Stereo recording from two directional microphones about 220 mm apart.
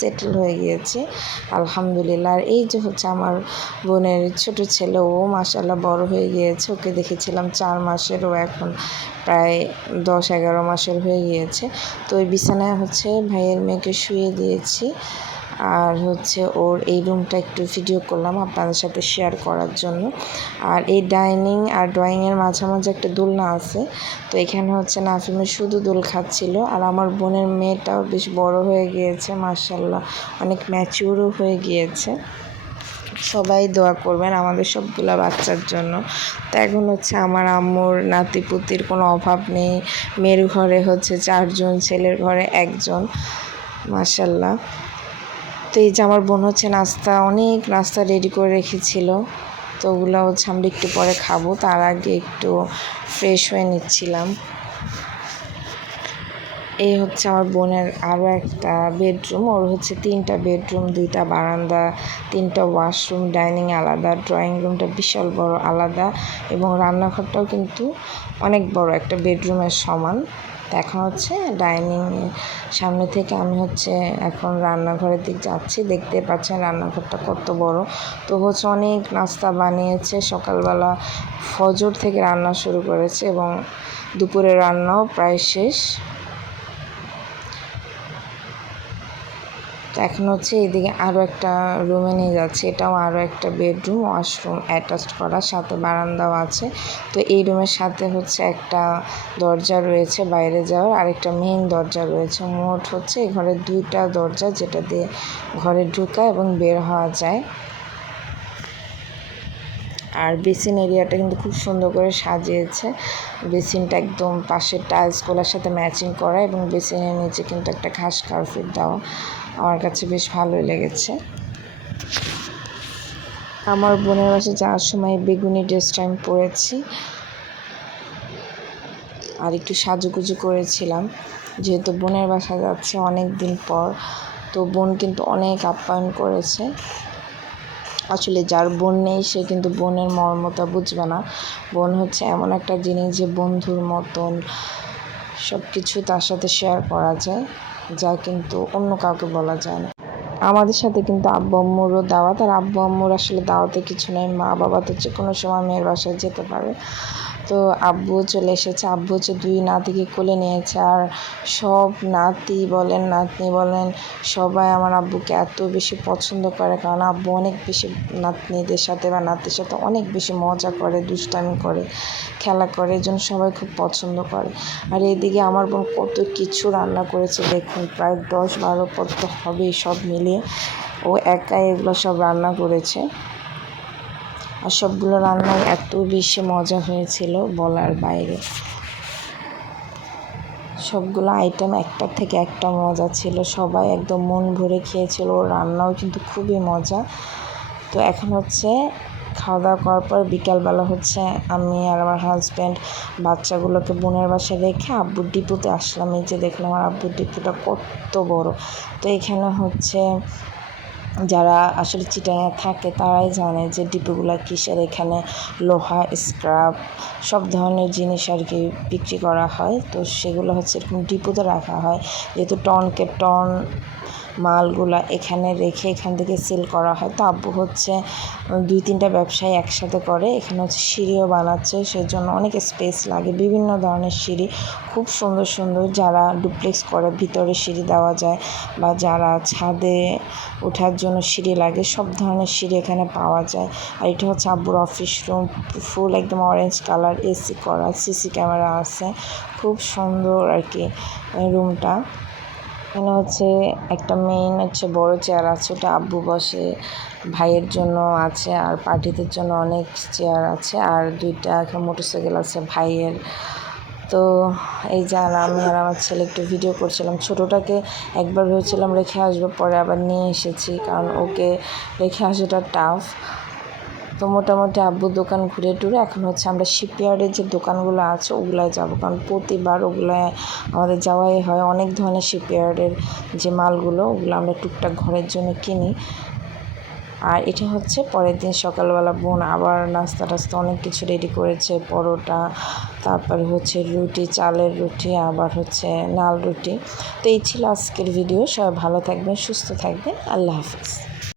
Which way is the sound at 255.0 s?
25° right (ahead or behind).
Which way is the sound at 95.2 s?
20° right (ahead or behind).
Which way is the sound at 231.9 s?
20° right (ahead or behind).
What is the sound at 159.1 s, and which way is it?
Speech, centre (ahead or behind).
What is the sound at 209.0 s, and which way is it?
Speech, 25° right (ahead or behind).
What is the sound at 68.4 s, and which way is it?
Speech, 25° right (ahead or behind).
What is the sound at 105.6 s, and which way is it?
Speech, 20° right (ahead or behind).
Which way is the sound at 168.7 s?
20° right (ahead or behind).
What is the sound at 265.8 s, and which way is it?
Speech, 15° right (ahead or behind).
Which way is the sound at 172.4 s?
20° right (ahead or behind).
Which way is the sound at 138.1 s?
20° right (ahead or behind).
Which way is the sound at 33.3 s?
35° right (ahead or behind).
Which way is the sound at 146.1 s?
20° right (ahead or behind).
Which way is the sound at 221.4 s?
25° right (ahead or behind).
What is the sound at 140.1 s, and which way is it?
A man's voice, 15° right (ahead or behind).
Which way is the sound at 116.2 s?
25° right (ahead or behind).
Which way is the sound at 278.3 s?
25° right (ahead or behind).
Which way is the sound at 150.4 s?
25° right (ahead or behind).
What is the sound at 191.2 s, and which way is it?
Speech, 25° right (ahead or behind).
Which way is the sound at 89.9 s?
20° right (ahead or behind).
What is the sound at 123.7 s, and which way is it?
Speech, 25° right (ahead or behind).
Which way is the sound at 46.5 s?
25° right (ahead or behind).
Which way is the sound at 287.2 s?
25° right (ahead or behind).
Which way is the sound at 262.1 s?
20° right (ahead or behind).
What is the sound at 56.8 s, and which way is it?
Speech, 25° right (ahead or behind).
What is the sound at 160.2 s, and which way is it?
A man's voice, 20° right (ahead or behind).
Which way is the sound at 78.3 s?
20° right (ahead or behind).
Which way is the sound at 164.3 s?
20° right (ahead or behind).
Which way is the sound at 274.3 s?
20° right (ahead or behind).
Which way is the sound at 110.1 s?
30° right (ahead or behind).